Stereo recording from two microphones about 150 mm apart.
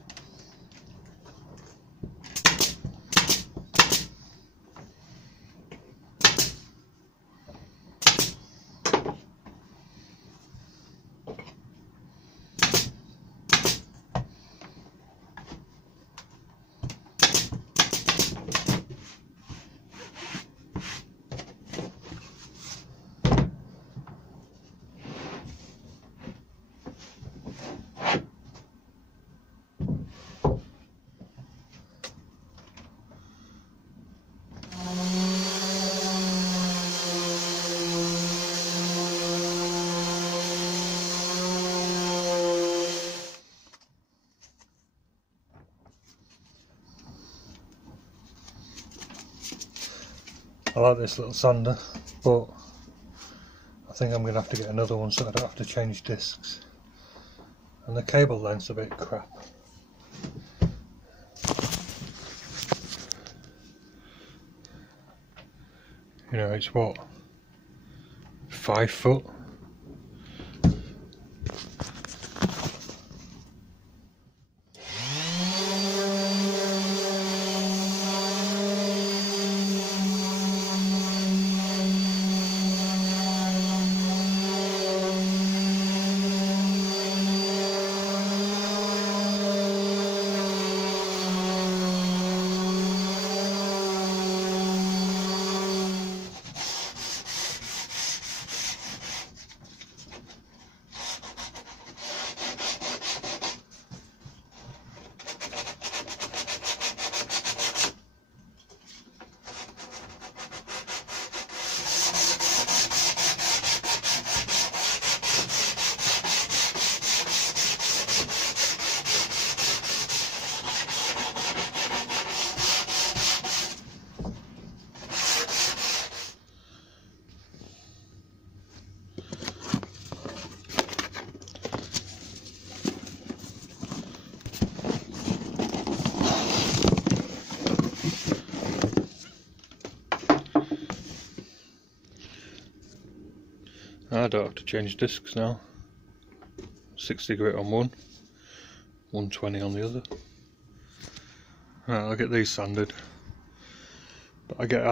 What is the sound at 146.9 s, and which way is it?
Speech, 5° left (ahead or behind).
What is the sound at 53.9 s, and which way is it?
Speech, 30° right (ahead or behind).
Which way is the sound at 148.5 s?
Centre (ahead or behind).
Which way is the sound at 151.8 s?
5° left (ahead or behind).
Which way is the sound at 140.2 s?
5° right (ahead or behind).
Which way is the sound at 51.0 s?
25° right (ahead or behind).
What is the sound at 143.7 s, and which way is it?
Speech, centre (ahead or behind).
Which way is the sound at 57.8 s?
25° right (ahead or behind).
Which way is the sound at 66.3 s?
10° right (ahead or behind).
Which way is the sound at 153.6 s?
5° left (ahead or behind).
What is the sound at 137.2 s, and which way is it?
Horse, 20° left (ahead or behind).